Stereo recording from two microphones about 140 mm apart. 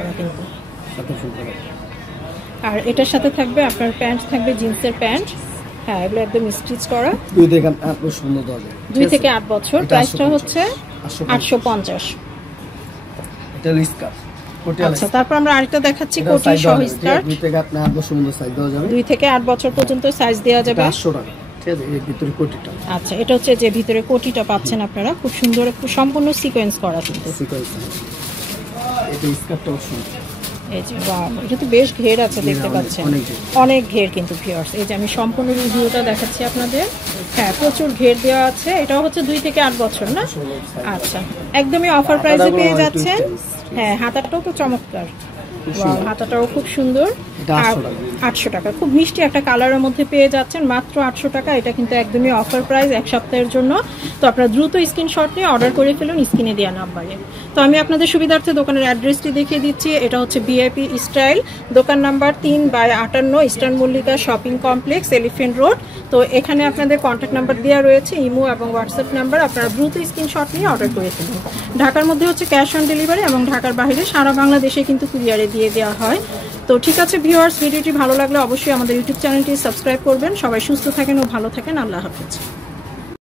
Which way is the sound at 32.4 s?
10° right (ahead or behind).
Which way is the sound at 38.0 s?
5° right (ahead or behind).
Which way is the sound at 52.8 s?
5° right (ahead or behind).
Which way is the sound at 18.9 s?
5° right (ahead or behind).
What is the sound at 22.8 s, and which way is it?
Speech, 10° right (ahead or behind).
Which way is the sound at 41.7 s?
10° right (ahead or behind).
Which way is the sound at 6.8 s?
15° right (ahead or behind).